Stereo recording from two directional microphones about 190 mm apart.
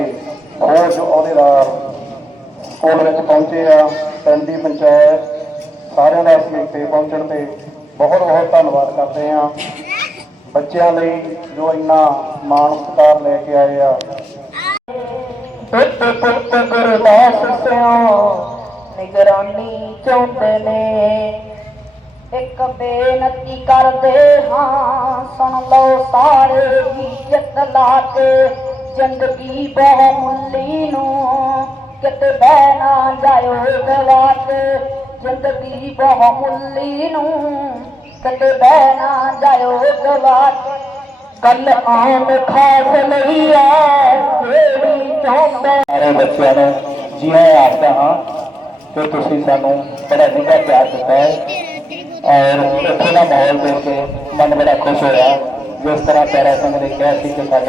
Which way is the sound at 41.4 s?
5° left (ahead or behind).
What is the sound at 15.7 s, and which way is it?
A man's voice, 10° left (ahead or behind).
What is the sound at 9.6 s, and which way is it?
Children playing, 50° right (ahead or behind).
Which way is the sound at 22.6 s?
10° left (ahead or behind).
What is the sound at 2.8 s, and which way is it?
Speech, 5° left (ahead or behind).